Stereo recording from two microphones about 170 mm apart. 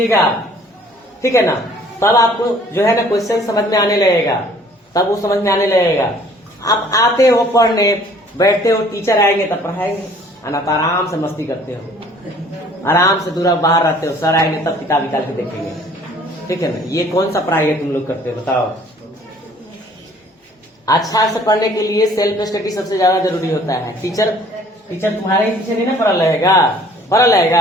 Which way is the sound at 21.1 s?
20° left (ahead or behind).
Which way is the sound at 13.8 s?
15° left (ahead or behind).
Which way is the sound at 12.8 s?
15° left (ahead or behind).